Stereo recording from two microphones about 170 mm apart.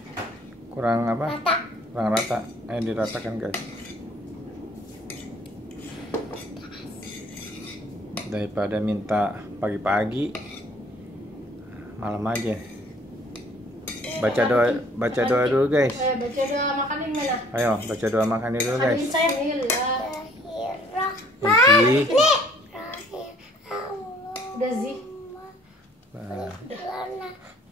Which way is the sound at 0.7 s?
15° right (ahead or behind).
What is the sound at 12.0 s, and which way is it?
Cutlery, 10° right (ahead or behind).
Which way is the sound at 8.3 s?
10° right (ahead or behind).